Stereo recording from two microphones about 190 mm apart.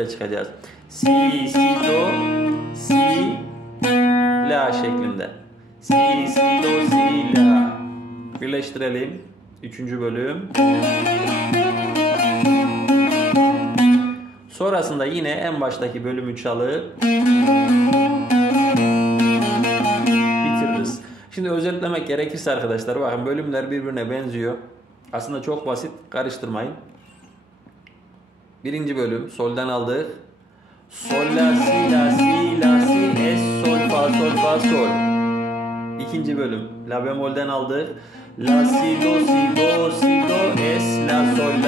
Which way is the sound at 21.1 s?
5° left (ahead or behind).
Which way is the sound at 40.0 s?
40° left (ahead or behind).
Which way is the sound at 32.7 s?
Centre (ahead or behind).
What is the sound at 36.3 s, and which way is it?
Speech, centre (ahead or behind).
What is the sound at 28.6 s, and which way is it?
Speech, centre (ahead or behind).